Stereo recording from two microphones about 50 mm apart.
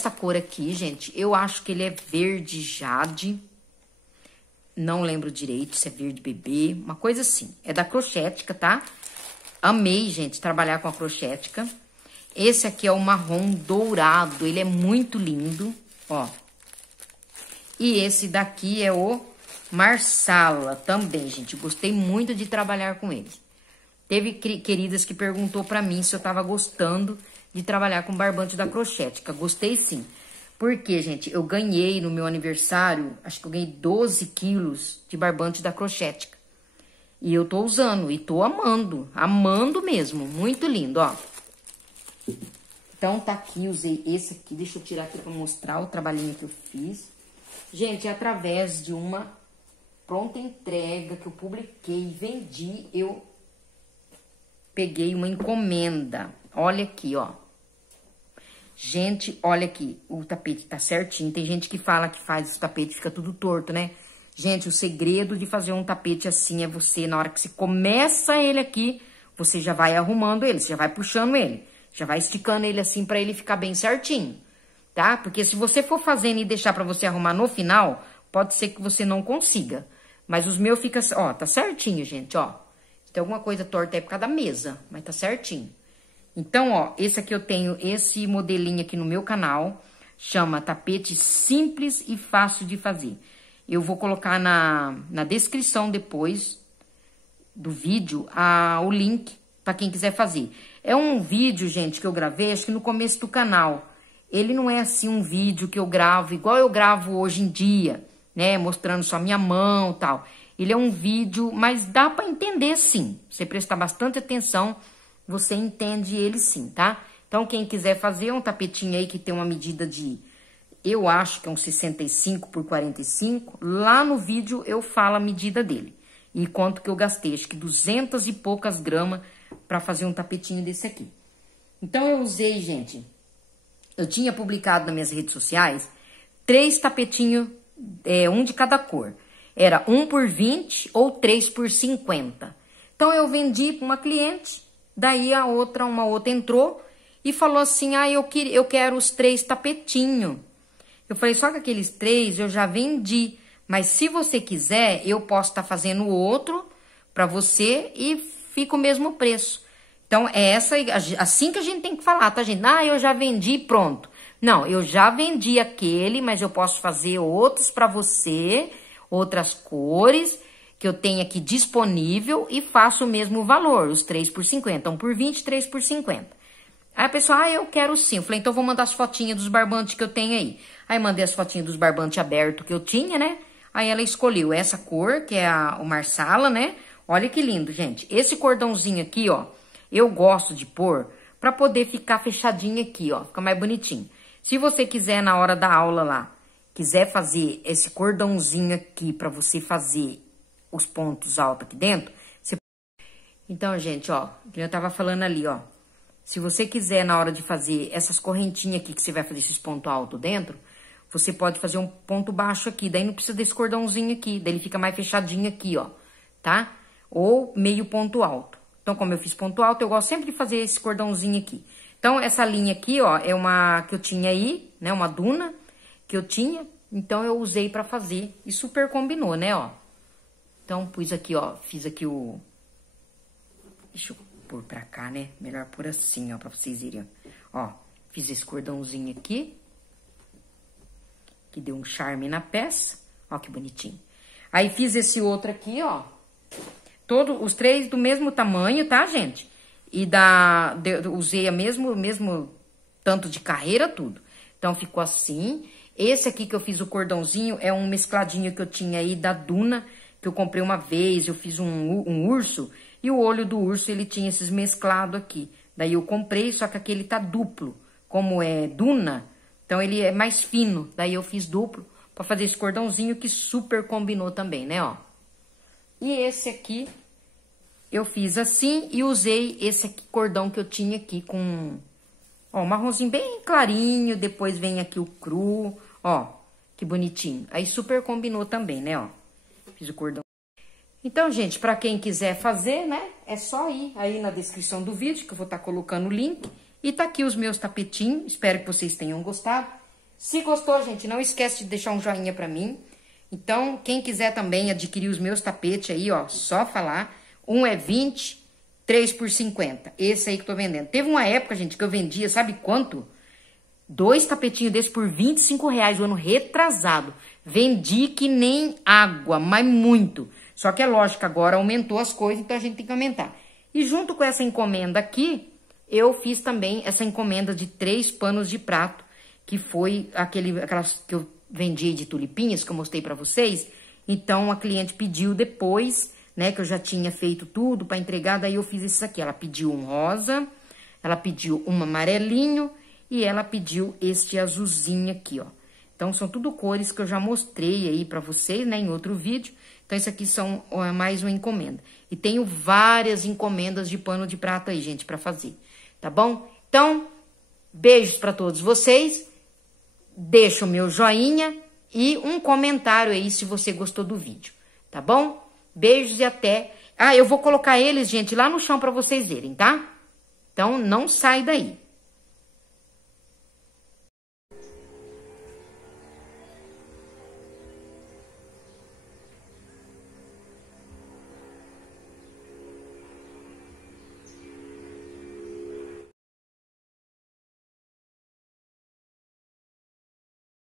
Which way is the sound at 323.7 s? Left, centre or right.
Left.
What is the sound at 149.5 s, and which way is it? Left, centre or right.
A woman's voice, left.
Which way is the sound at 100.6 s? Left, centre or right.
Left.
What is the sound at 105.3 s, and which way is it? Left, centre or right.
A woman's voice, left.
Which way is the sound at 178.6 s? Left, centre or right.
Centre.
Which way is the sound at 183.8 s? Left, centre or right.
Centre.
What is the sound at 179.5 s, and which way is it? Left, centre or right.
Speech, centre.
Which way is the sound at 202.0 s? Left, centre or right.
Left.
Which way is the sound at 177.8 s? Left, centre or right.
Left.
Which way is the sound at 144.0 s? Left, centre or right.
Left.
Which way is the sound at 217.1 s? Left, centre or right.
Left.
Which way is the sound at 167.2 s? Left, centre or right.
Left.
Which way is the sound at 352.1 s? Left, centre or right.
Centre.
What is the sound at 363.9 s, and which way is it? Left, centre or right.
A woman's voice, left.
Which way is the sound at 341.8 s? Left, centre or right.
Centre.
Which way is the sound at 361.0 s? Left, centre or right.
Left.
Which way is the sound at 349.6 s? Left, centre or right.
Centre.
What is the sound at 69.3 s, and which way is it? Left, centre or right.
A woman's voice, left.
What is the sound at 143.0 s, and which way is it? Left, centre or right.
A woman's voice, left.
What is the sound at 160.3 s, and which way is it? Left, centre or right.
A woman's voice, centre.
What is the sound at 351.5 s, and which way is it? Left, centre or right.
A woman's voice, left.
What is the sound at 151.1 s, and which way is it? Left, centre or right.
A woman's voice, left.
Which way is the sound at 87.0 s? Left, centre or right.
Left.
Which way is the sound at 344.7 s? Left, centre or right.
Left.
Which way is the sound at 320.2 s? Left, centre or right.
Left.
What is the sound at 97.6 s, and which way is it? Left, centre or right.
Speech, centre.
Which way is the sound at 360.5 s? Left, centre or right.
Left.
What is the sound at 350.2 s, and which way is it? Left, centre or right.
Speech, left.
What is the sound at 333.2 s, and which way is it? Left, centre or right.
A woman's voice, left.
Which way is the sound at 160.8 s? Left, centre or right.
Centre.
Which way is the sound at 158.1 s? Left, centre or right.
Left.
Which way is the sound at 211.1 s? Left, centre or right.
Left.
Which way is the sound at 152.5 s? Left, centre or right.
Centre.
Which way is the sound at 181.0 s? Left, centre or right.
Right.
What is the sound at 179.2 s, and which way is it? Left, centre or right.
A woman's voice, centre.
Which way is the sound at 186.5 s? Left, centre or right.
Left.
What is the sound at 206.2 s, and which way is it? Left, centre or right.
A woman's voice, left.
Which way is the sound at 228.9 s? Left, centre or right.
Left.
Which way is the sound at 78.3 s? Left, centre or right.
Left.